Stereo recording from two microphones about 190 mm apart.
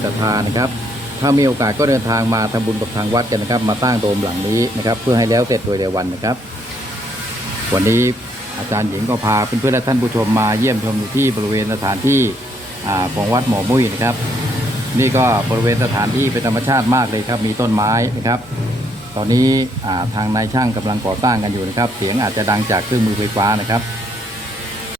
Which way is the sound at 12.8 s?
15° right (ahead or behind).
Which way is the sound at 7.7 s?
15° right (ahead or behind).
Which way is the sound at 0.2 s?
20° right (ahead or behind).